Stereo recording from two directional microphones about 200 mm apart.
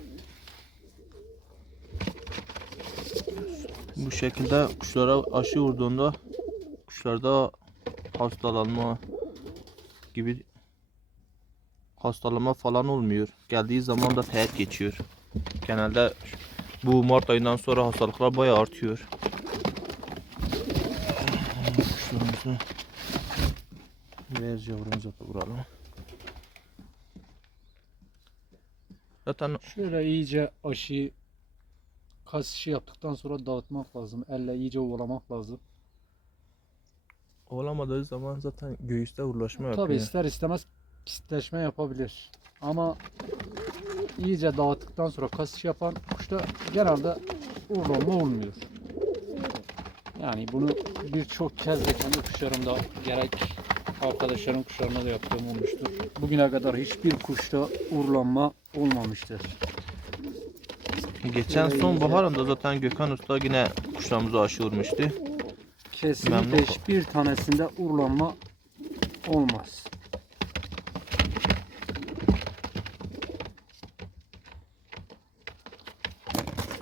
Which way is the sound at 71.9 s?
50° right (ahead or behind).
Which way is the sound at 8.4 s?
10° right (ahead or behind).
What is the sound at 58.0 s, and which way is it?
Speech, 15° right (ahead or behind).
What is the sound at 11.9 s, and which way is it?
Speech, 20° right (ahead or behind).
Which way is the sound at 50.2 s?
25° right (ahead or behind).